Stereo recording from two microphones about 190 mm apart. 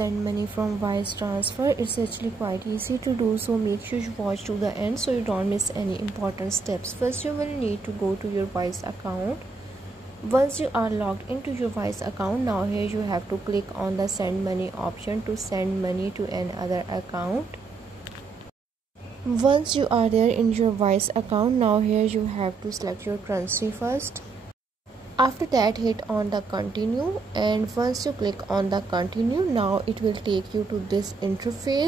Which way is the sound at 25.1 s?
20° right (ahead or behind).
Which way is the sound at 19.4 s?
25° right (ahead or behind).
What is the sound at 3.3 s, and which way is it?
Speech, 10° right (ahead or behind).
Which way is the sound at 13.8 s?
20° right (ahead or behind).